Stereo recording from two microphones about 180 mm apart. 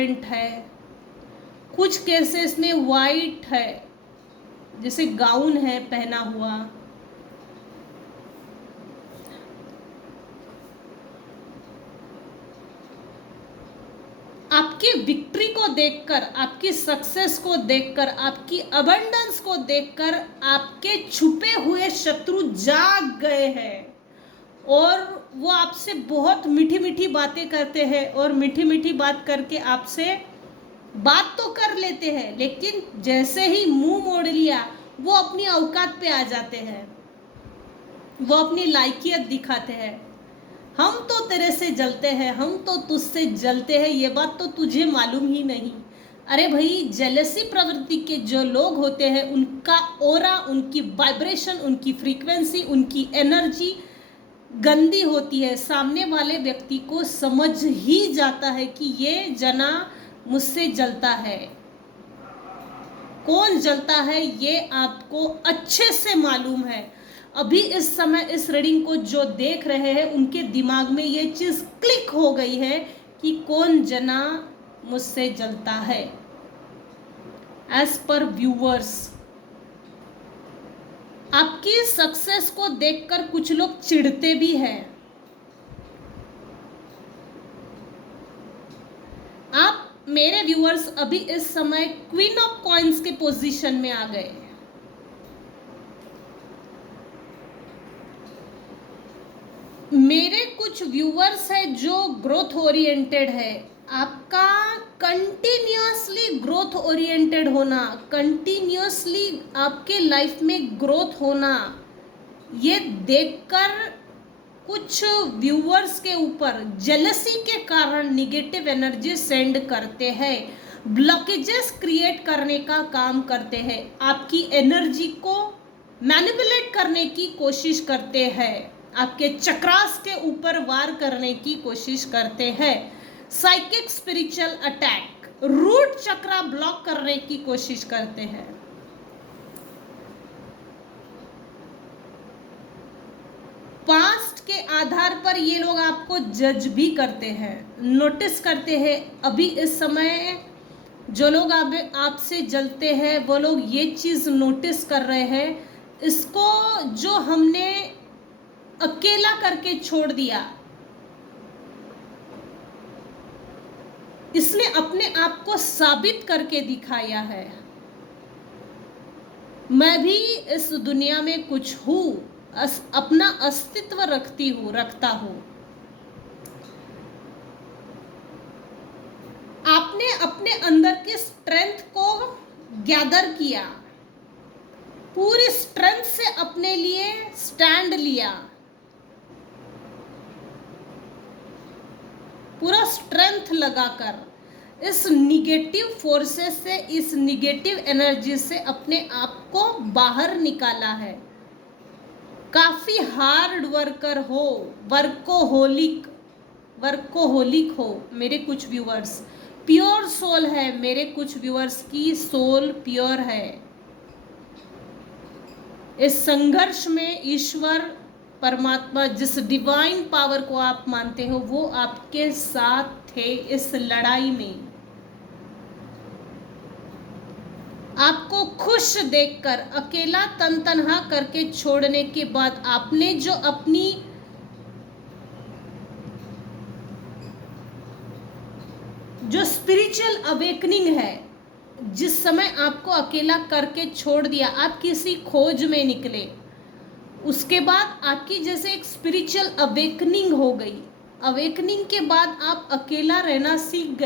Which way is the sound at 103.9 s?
60° left (ahead or behind).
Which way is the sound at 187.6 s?
60° left (ahead or behind).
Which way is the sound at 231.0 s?
60° left (ahead or behind).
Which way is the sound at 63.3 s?
60° left (ahead or behind).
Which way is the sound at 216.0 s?
60° left (ahead or behind).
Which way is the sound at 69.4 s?
65° left (ahead or behind).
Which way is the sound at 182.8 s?
60° left (ahead or behind).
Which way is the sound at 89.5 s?
60° left (ahead or behind).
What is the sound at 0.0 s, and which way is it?
A woman's voice, 60° left (ahead or behind).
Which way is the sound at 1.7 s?
55° left (ahead or behind).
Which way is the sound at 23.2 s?
60° left (ahead or behind).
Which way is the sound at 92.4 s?
60° left (ahead or behind).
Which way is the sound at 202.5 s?
60° left (ahead or behind).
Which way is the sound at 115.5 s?
60° left (ahead or behind).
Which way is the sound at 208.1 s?
60° left (ahead or behind).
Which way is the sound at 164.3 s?
60° left (ahead or behind).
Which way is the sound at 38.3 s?
60° left (ahead or behind).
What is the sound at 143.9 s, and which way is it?
A woman's voice, 60° left (ahead or behind).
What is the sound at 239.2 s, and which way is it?
A woman's voice, 65° left (ahead or behind).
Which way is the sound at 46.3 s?
65° left (ahead or behind).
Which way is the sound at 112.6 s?
65° left (ahead or behind).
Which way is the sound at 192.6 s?
55° left (ahead or behind).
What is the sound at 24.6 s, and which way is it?
A woman's voice, 60° left (ahead or behind).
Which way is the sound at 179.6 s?
60° left (ahead or behind).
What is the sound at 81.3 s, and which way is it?
Speech, 60° left (ahead or behind).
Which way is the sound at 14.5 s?
60° left (ahead or behind).